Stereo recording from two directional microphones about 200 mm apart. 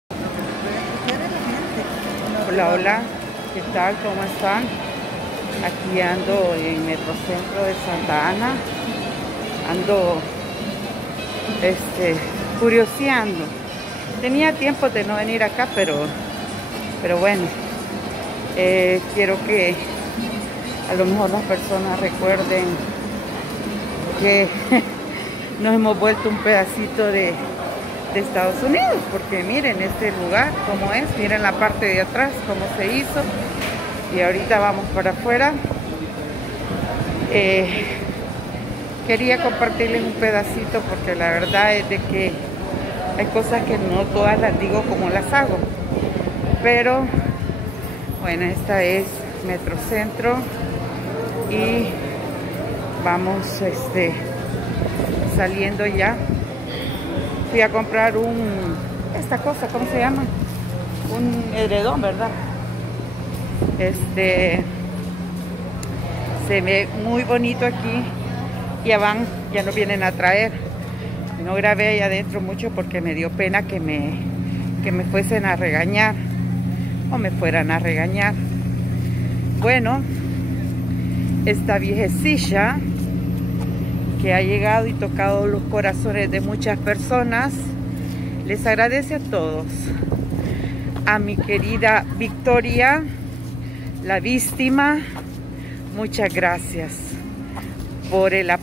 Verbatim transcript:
Hola, hola, ¿qué tal? ¿Cómo están? Aquí ando en Metrocentro de Santa Ana. Ando este, curioseando. Tenía tiempo de no venir acá, pero, pero bueno, eh, quiero que a lo mejor las personas recuerden que nos hemos vuelto un pedacito de, de Estados Unidos, porque miren este lugar cómo es, miren la parte de atrás cómo se hizo. Y ahorita vamos para afuera. Eh, quería compartirles un pedacito porque la verdad es de que hay cosas que no todas las digo como las hago. Pero bueno, esta es Metrocentro y vamos este, saliendo ya. Fui a comprar un, esta cosa, ¿cómo se llama? Un edredón, ¿verdad? Este se ve muy bonito aquí. Ya van, ya nos vienen a traer. No grabé ahí adentro mucho porque me dio pena que me que me fuesen a regañar o me fueran a regañar. Bueno, esta viejecilla que ha llegado y tocado los corazones de muchas personas, les agradece a todos. A mi querida Victoria, la víctima, muchas gracias por el apoyo.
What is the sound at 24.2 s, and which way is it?
Speech, 15° left (ahead or behind).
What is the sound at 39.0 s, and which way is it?
Speech, 5° left (ahead or behind).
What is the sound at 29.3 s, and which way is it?
Speech, 10° left (ahead or behind).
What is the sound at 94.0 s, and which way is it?
Speech, 5° left (ahead or behind).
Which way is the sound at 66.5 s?
Centre (ahead or behind).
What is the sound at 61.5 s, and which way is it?
Speech, centre (ahead or behind).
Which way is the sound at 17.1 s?
Centre (ahead or behind).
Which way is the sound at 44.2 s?
5° left (ahead or behind).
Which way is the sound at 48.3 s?
Centre (ahead or behind).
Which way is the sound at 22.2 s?
15° left (ahead or behind).